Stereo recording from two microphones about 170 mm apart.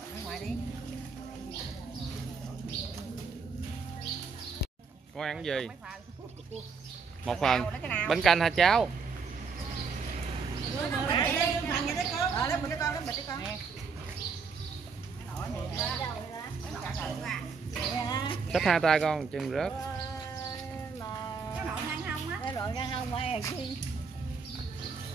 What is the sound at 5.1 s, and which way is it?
Speech, centre (ahead or behind).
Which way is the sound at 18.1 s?
25° left (ahead or behind).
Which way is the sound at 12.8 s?
15° left (ahead or behind).